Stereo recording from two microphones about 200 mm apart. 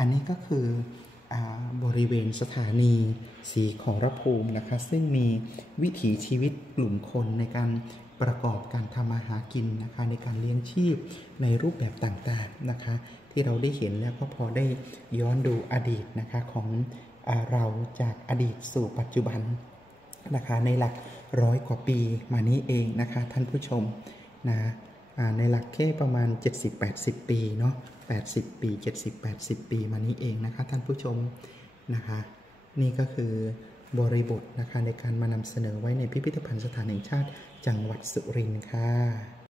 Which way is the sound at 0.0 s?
20° left (ahead or behind).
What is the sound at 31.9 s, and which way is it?
Speech, 15° left (ahead or behind).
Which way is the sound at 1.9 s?
20° left (ahead or behind).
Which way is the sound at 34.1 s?
20° left (ahead or behind).